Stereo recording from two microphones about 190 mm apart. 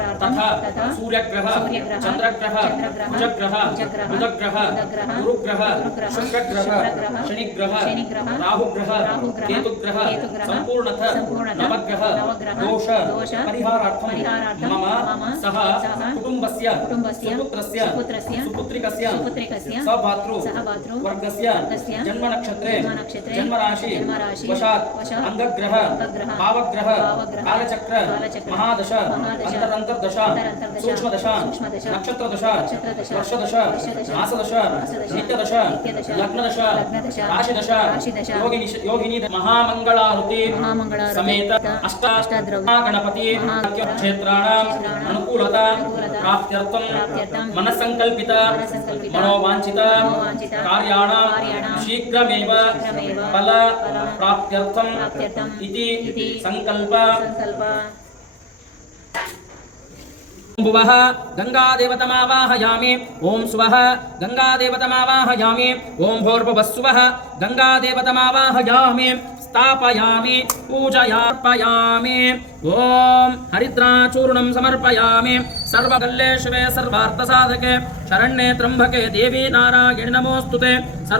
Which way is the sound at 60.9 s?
65° left (ahead or behind).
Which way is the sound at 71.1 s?
85° left.